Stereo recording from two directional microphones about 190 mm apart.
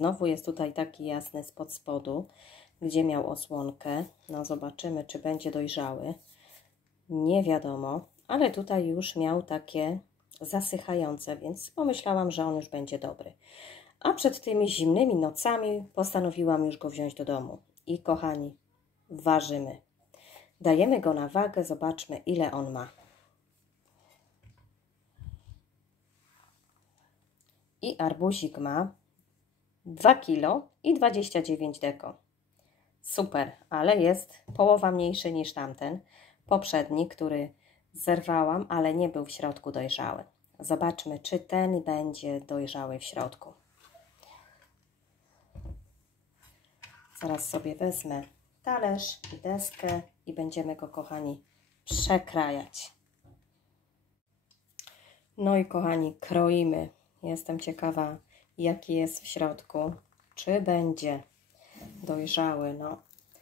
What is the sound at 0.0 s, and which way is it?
Speech, 30° left (ahead or behind).